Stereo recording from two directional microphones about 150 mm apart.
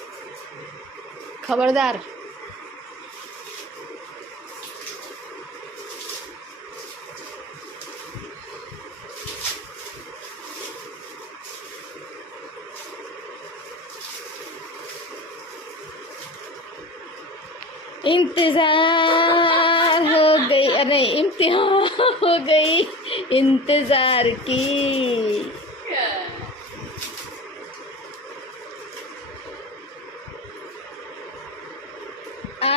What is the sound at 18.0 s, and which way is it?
Child singing, 35° left (ahead or behind).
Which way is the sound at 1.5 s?
5° right (ahead or behind).